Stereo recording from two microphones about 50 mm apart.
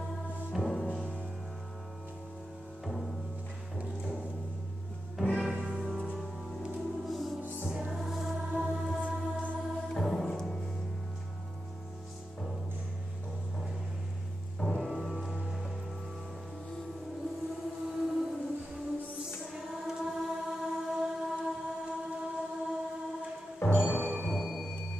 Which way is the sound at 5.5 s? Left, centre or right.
Centre.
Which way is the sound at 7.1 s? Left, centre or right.
Centre.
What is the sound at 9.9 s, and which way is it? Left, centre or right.
Music, centre.